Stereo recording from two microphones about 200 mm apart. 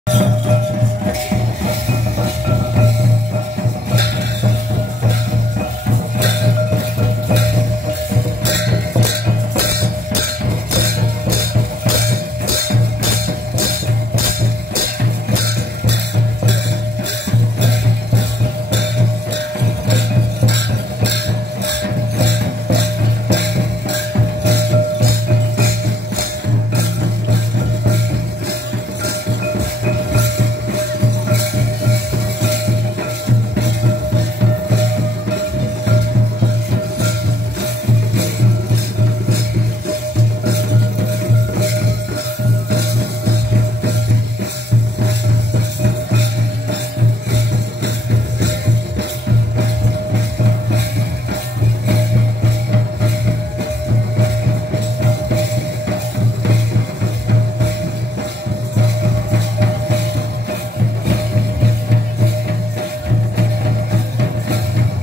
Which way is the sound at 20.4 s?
60° right (ahead or behind).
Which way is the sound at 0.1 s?
40° right (ahead or behind).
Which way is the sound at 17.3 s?
60° right (ahead or behind).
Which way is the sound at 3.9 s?
55° right (ahead or behind).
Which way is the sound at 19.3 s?
60° right (ahead or behind).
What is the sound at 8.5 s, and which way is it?
Music, 55° right (ahead or behind).